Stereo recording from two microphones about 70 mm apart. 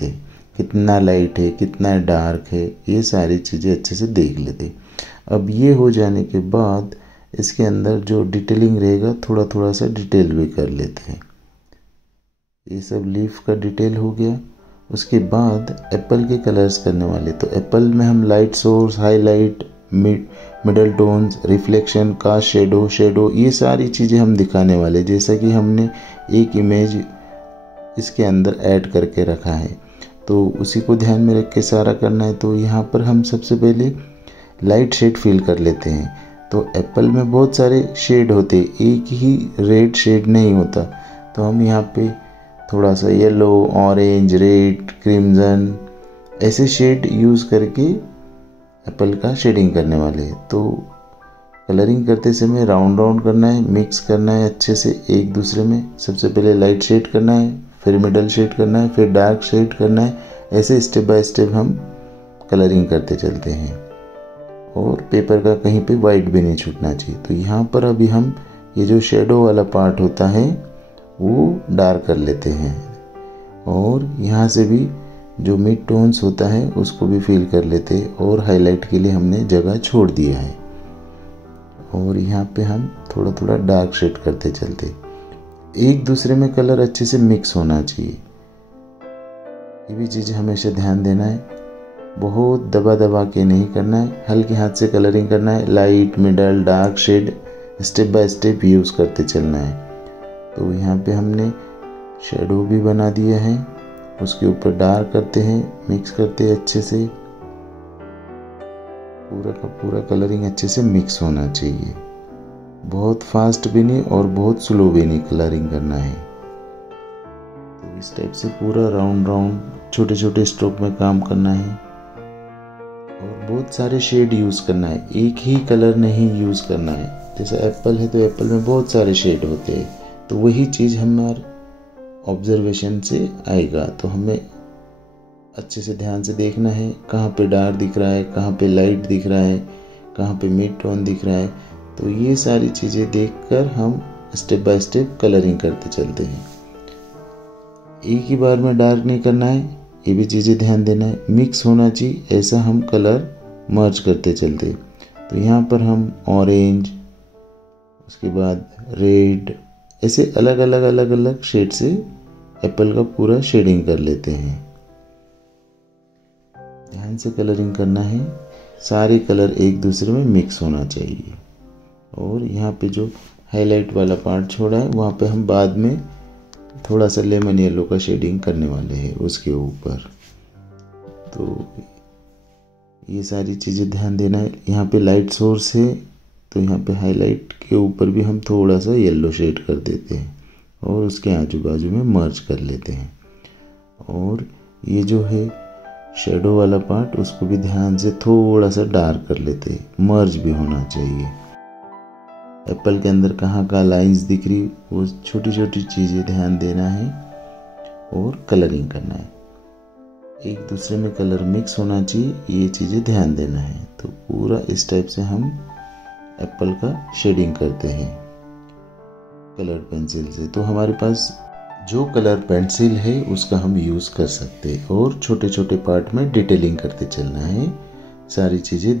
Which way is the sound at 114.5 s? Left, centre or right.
Right.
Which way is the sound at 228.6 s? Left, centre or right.
Right.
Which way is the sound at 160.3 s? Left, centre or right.
Right.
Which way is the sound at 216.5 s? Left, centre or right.
Right.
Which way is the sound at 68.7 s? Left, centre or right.
Right.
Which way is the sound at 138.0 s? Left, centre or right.
Right.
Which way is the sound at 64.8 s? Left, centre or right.
Right.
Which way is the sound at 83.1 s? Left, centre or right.
Right.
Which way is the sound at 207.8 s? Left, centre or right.
Right.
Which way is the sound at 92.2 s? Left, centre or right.
Right.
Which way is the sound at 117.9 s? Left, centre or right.
Right.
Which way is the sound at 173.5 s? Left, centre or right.
Right.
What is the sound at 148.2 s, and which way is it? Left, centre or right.
Speech, right.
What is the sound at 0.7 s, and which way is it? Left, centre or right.
Speech, right.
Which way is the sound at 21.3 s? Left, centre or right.
Right.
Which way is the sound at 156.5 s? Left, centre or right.
Right.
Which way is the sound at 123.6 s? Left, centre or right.
Right.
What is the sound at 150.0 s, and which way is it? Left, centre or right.
Speech, right.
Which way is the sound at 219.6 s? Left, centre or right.
Right.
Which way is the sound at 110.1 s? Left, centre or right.
Right.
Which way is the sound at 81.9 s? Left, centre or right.
Right.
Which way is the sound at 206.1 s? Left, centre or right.
Right.